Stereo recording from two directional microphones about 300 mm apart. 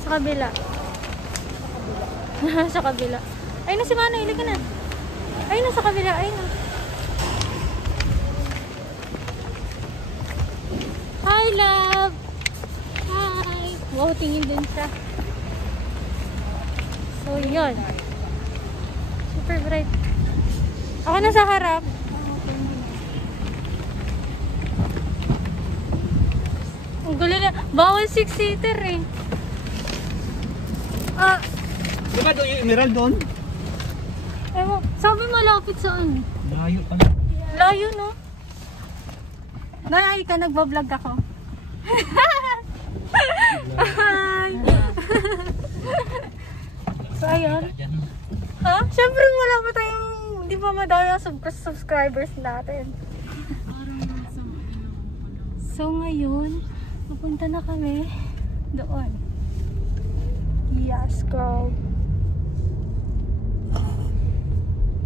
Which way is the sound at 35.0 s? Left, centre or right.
Centre.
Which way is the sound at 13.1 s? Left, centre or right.
Centre.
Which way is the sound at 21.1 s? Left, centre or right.
Centre.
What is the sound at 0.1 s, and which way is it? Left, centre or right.
Speech, centre.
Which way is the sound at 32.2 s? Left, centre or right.
Left.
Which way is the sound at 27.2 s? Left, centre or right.
Centre.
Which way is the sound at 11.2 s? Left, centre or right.
Centre.